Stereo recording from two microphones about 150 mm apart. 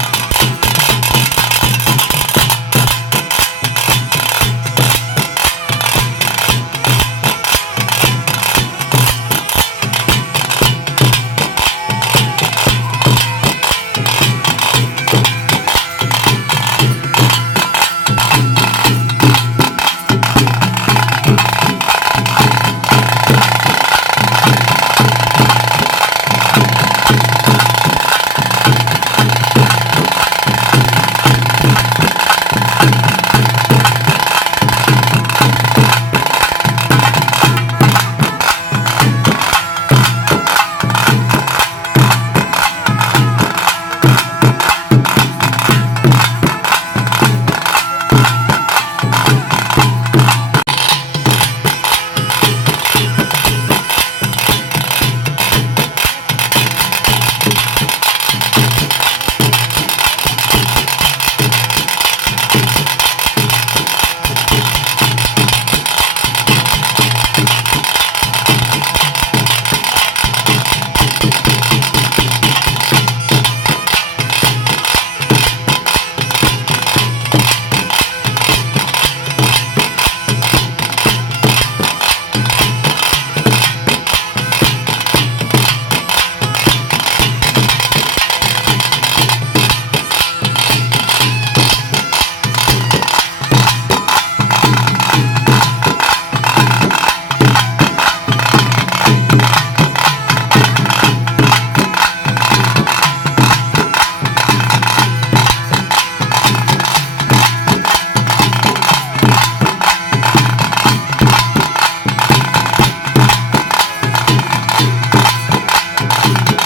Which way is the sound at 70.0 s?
55° left (ahead or behind).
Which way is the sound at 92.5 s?
45° left (ahead or behind).